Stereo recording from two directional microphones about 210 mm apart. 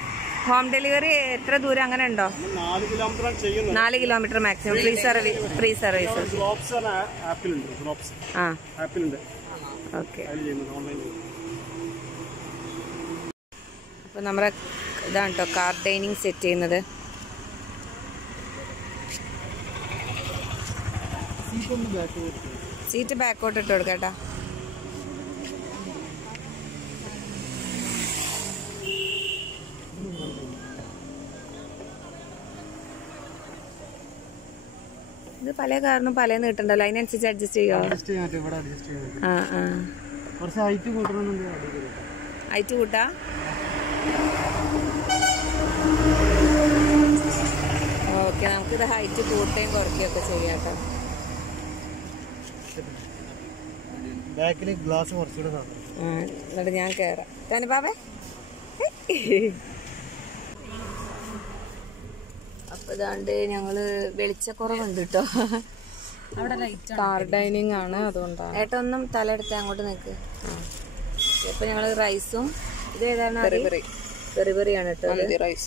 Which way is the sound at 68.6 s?
20° right (ahead or behind).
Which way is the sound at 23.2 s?
20° left (ahead or behind).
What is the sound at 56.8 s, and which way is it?
Speech, 25° left (ahead or behind).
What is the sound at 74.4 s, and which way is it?
Speech, 15° right (ahead or behind).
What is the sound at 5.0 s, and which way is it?
Speech, 10° right (ahead or behind).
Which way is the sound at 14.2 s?
5° left (ahead or behind).